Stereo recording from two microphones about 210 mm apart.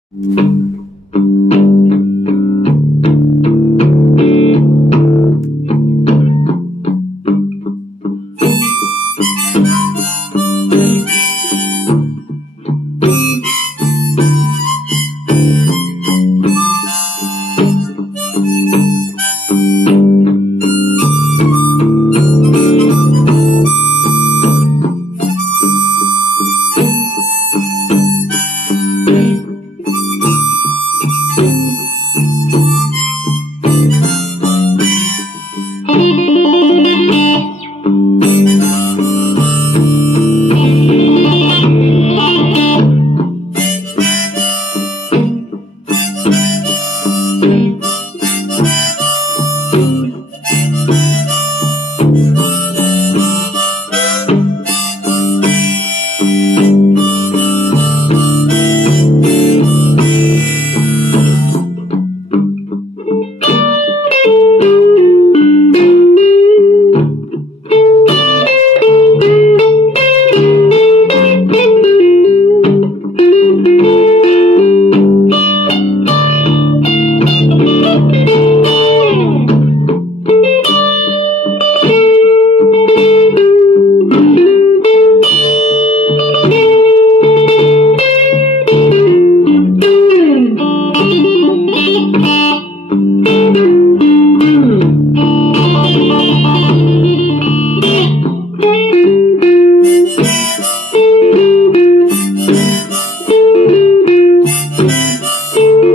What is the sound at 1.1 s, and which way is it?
Music, 30° left (ahead or behind).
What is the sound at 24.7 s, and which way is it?
Music, 30° left (ahead or behind).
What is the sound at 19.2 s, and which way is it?
Harmonica, 10° left (ahead or behind).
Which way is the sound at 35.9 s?
30° left (ahead or behind).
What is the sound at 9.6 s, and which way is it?
Harmonica, 30° left (ahead or behind).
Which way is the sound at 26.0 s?
20° right (ahead or behind).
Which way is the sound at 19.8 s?
30° left (ahead or behind).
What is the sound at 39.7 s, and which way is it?
Music, 35° left (ahead or behind).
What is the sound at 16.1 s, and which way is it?
Music, 30° left (ahead or behind).